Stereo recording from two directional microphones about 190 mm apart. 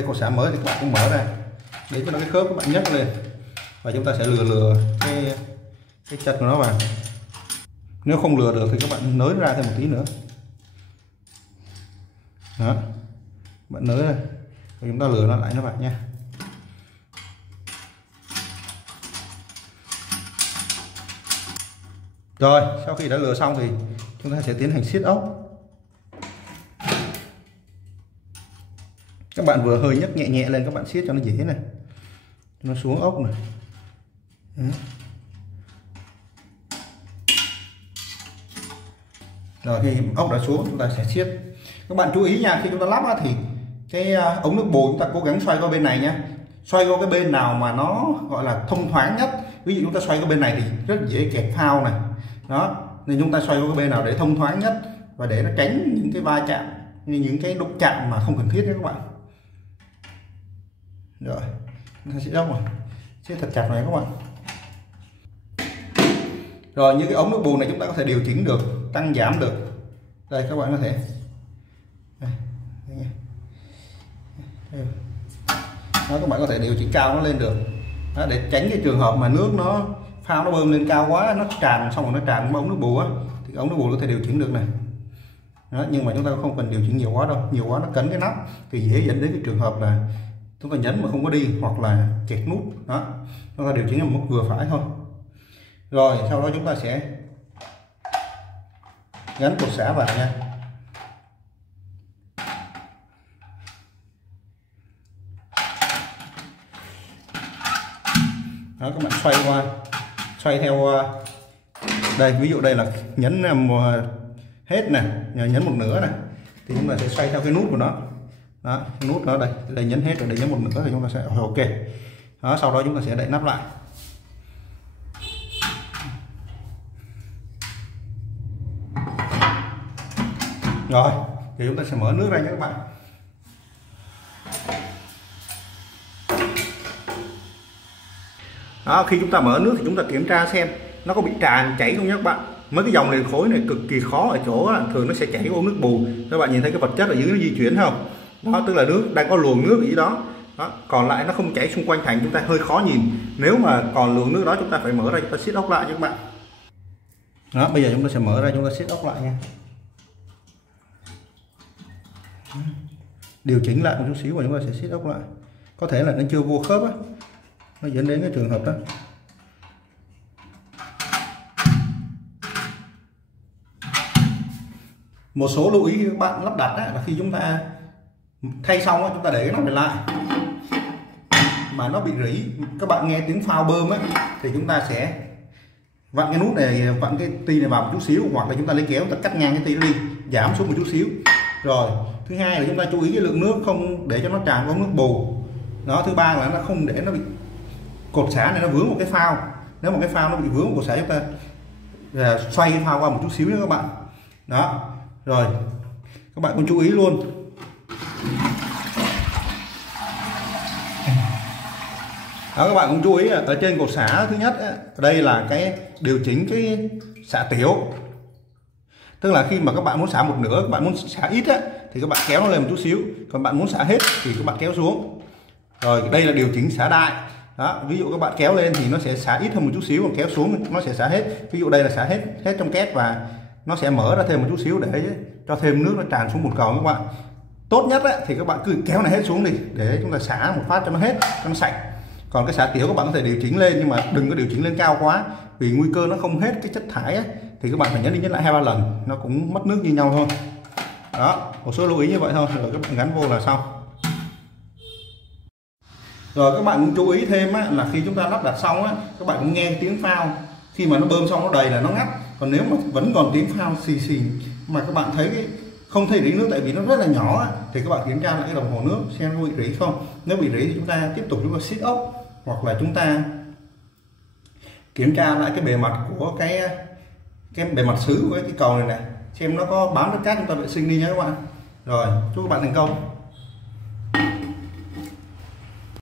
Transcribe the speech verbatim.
Cổ xả mới thì các bạn cũng mở ra để cho nó cái khớp các bạn nhấc lên và chúng ta sẽ lừa lừa cái cái chân của nó vào. Nếu không lừa được thì các bạn nới ra thêm một tí nữa. Đó, bạn nới ra và chúng ta lừa nó lại nó vào nha. Rồi sau khi đã lừa xong thì chúng ta sẽ tiến hành siết ốc. Các bạn vừa hơi nhấc nhẹ nhẹ lên, các bạn siết cho nó dễ này, nó xuống ốc này. Đấy. Rồi khi ốc đã xuống chúng ta sẽ siết. Các bạn chú ý nha, khi chúng ta lắp thì cái ống nước bù chúng ta cố gắng xoay qua bên này nhé, xoay qua cái bên nào mà nó gọi là thông thoáng nhất. Ví dụ chúng ta xoay qua bên này thì rất dễ kẹt phao này, đó nên chúng ta xoay qua cái bên nào để thông thoáng nhất và để nó tránh những cái va chạm, những cái đụng chạm mà không cần thiết đấy các bạn. Rồi chúng ta sẽ đốc rồi, siết thật chặt này các bạn. Rồi những cái ống nước bù này chúng ta có thể điều chỉnh được, tăng giảm được. Đây các bạn có thể đây, đây. Đó, các bạn có thể điều chỉnh cao nó lên được. Đó, để tránh cái trường hợp mà nước nó phao nó bơm lên cao quá, nó tràn xong rồi nó tràn ống nước bù á, thì ống nước bù có thể điều chỉnh được này. Đó, nhưng mà chúng ta không cần điều chỉnh nhiều quá đâu, nhiều quá nó cấn cái nắp thì dễ dẫn đến cái trường hợp là chúng ta nhấn mà không có đi hoặc là kẹt nút. Đó, chúng ta điều chỉnh ở mức vừa phải thôi. Rồi sau đó chúng ta sẽ gắn cột xả vào nha. Đó, các bạn xoay qua, xoay theo đây, ví dụ đây là nhấn hết này, nhấn một nửa này thì chúng ta sẽ xoay theo cái nút của nó. Đó, cái nút đó đây, đây nhấn hết rồi, đây nhấn một nửa thì chúng ta sẽ ok. Đó, sau đó chúng ta sẽ đậy nắp lại. Rồi thì chúng ta sẽ mở nước ra nhé các bạn. Đó, khi chúng ta mở nước thì chúng ta kiểm tra xem nó có bị tràn chảy không nhé các bạn. Mấy cái dòng nền khối này cực kỳ khó ở chỗ là thường nó sẽ chảy vô nước bù. Các bạn nhìn thấy cái vật chất ở dưới nó di chuyển không? Đó, tức là nước đang có luồng nước ở dưới đó. Đó, còn lại nó không chảy xung quanh thành, chúng ta hơi khó nhìn. Nếu mà còn luồng nước đó chúng ta phải mở ra, chúng ta siết ốc lại nhé các bạn. Đó, bây giờ chúng ta sẽ mở ra, chúng ta siết ốc lại nha. Điều chỉnh lại một chút xíu và chúng ta sẽ siết ốc lại. Có thể là nó chưa vô khớp á, nó dẫn đến cái trường hợp đó. Một số lưu ý khi các bạn lắp đặt á, là khi chúng ta thay xong á, chúng ta để cái nắp này lại mà nó bị rỉ, các bạn nghe tiếng phao bơm á, thì chúng ta sẽ vặn cái nút này, vặn cái ti này vào một chút xíu, hoặc là chúng ta lấy kéo, chúng ta cắt ngang cái ti đi, giảm xuống một chút xíu. Rồi thứ hai là chúng ta chú ý cái lượng nước không để cho nó tràn vào nước bù. Đó, thứ ba là nó không để nó bị cột xả này nó vướng một cái phao. Nếu mà cái phao nó bị vướng một cột xả, chúng ta xoay cái phao qua một chút xíu nữa các bạn. Đó, rồi các bạn cũng chú ý luôn đó, các bạn cũng chú ý ở trên cột xả thứ nhất ở đây là cái điều chỉnh cái xả tiểu. Tức là khi mà các bạn muốn xả một nửa, các bạn muốn xả ít á, thì các bạn kéo nó lên một chút xíu, còn bạn muốn xả hết thì các bạn kéo xuống. Rồi đây là điều chỉnh xả đại. Đó, ví dụ các bạn kéo lên thì nó sẽ xả ít hơn một chút xíu, còn kéo xuống nó sẽ xả hết. Ví dụ đây là xả hết hết trong két và nó sẽ mở ra thêm một chút xíu để cho thêm nước nó tràn xuống bồn cầu các bạn. Tốt nhất á, thì các bạn cứ kéo này hết xuống đi để chúng ta xả một phát cho nó hết, cho nó sạch. Còn cái xả tiểu các bạn có thể điều chỉnh lên, nhưng mà đừng có điều chỉnh lên cao quá, vì nguy cơ nó không hết cái chất thải á, thì các bạn phải nhấn đi nhấn lại hai ba lần, nó cũng mất nước như nhau thôi. Đó, một số lưu ý như vậy thôi, rồi các bạn gắn vô là xong. Rồi các bạn cũng chú ý thêm á, là khi chúng ta lắp đặt xong á, các bạn cũng nghe tiếng phao. Khi mà nó bơm xong nó đầy là nó ngắt, còn nếu mà vẫn còn tiếng phao xì xì mà các bạn thấy cái không thấy rỉ nước tại vì nó rất là nhỏ á, thì các bạn kiểm tra lại cái đồng hồ nước xem nó bị rỉ không. Nếu bị rỉ thì chúng ta tiếp tục chúng ta siết ốc, hoặc là chúng ta kiểm tra lại cái bề mặt của cái cái bề mặt xứ của cái cầu này này, xem nó có bám đất cát, chúng ta vệ sinh đi nhé các bạn. Rồi chúc các bạn thành công.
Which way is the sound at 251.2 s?
40° left (ahead or behind).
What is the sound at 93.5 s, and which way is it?
A man's voice, 30° left (ahead or behind).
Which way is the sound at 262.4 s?
30° left (ahead or behind).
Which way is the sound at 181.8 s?
30° left (ahead or behind).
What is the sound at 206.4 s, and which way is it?
Speech, 40° left (ahead or behind).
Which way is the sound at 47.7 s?
20° left (ahead or behind).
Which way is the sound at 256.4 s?
35° left (ahead or behind).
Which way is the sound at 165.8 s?
60° left (ahead or behind).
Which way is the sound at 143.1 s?
10° left (ahead or behind).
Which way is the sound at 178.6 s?
35° left (ahead or behind).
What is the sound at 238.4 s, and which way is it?
A man's voice, 25° left (ahead or behind).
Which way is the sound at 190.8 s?
25° left (ahead or behind).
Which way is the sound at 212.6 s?
35° left (ahead or behind).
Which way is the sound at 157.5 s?
45° left (ahead or behind).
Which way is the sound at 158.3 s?
60° left (ahead or behind).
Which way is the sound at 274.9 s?
30° left (ahead or behind).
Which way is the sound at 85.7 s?
25° left (ahead or behind).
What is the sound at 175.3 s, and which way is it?
A man's voice, 25° left (ahead or behind).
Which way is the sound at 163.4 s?
55° left (ahead or behind).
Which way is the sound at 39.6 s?
20° left (ahead or behind).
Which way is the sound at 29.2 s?
50° left (ahead or behind).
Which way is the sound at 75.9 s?
20° left (ahead or behind).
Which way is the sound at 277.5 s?
30° left (ahead or behind).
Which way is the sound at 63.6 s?
25° left (ahead or behind).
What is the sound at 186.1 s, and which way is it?
A man's voice, 20° left (ahead or behind).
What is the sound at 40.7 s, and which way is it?
A man's voice, 30° left (ahead or behind).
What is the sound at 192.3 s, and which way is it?
A man's voice, 35° left (ahead or behind).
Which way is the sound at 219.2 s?
25° left (ahead or behind).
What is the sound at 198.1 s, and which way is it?
A man's voice, 35° left (ahead or behind).